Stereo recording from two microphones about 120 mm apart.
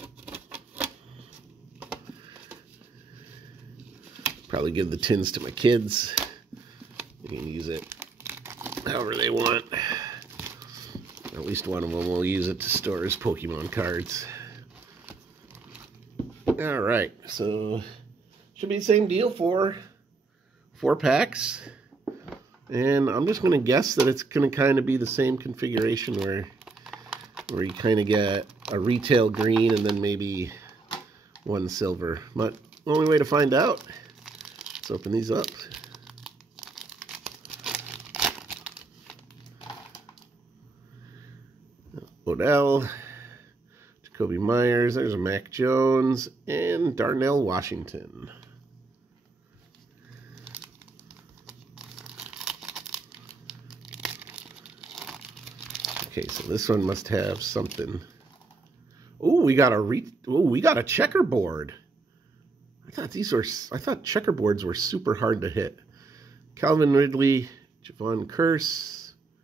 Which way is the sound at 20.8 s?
5° right (ahead or behind).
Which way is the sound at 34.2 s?
5° right (ahead or behind).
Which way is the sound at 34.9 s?
35° right (ahead or behind).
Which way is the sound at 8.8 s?
35° right (ahead or behind).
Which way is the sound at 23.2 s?
30° right (ahead or behind).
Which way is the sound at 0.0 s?
15° right (ahead or behind).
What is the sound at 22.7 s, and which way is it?
Speech, 25° right (ahead or behind).